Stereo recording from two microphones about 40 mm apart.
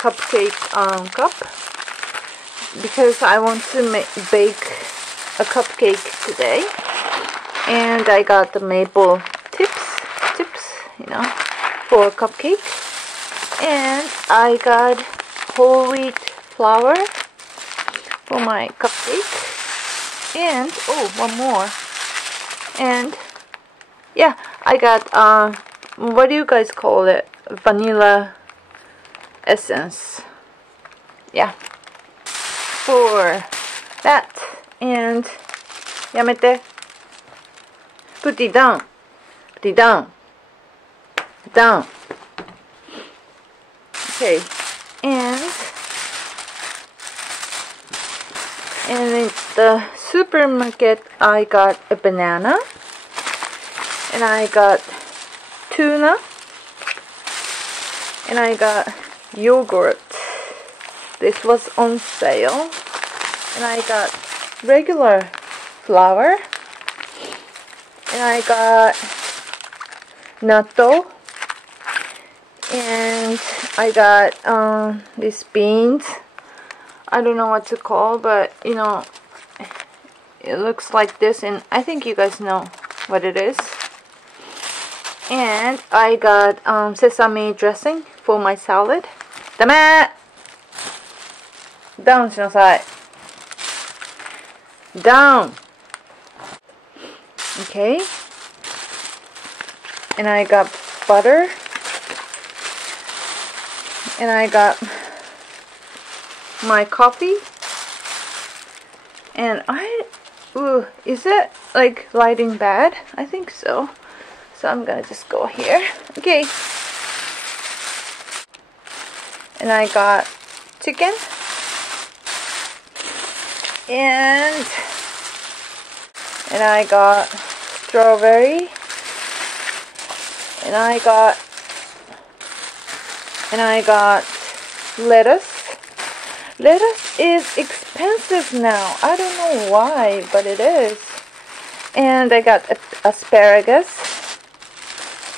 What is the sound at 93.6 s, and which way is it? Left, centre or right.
Crushing, centre.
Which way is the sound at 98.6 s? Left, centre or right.
Right.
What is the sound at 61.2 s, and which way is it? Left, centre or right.
Speech, right.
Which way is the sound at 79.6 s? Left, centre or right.
Centre.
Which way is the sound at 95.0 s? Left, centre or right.
Centre.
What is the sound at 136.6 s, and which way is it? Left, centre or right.
Speech, centre.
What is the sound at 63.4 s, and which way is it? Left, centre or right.
Speech, right.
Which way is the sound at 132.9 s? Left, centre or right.
Centre.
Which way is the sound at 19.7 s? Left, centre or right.
Centre.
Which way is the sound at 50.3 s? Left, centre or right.
Centre.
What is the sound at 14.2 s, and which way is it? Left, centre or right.
Speech, centre.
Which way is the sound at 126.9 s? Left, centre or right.
Right.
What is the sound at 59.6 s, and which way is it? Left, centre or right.
Speech, right.